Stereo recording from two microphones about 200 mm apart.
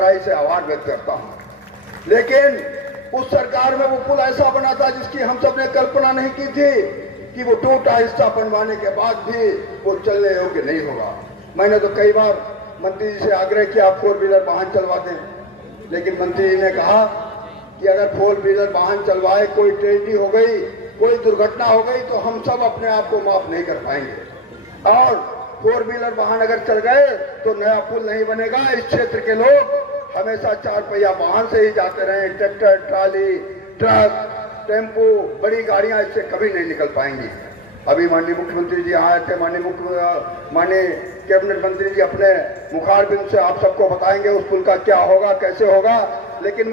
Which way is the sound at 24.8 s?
45° left (ahead or behind).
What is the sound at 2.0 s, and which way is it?
A man's voice, 50° left (ahead or behind).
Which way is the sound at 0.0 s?
40° left (ahead or behind).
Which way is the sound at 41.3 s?
45° left (ahead or behind).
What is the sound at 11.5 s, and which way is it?
A man's voice, 45° left (ahead or behind).